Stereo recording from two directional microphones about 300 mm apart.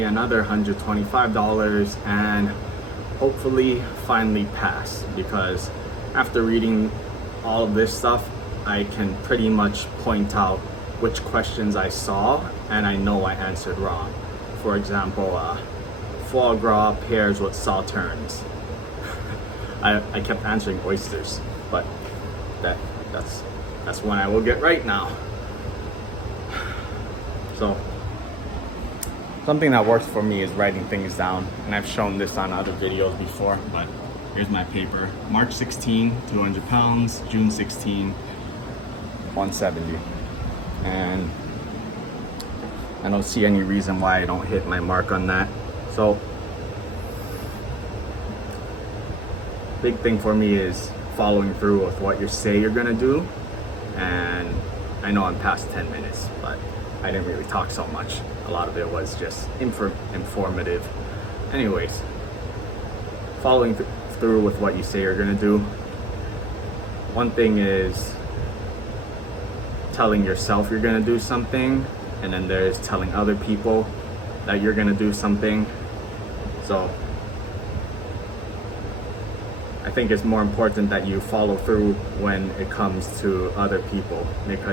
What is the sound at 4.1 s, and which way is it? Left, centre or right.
Speech, centre.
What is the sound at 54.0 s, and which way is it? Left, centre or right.
Speech, centre.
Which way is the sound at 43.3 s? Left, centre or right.
Centre.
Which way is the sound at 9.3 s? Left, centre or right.
Centre.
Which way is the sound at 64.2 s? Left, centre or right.
Centre.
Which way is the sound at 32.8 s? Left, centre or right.
Centre.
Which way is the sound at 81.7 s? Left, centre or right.
Centre.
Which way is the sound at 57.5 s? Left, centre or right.
Centre.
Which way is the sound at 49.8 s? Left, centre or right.
Centre.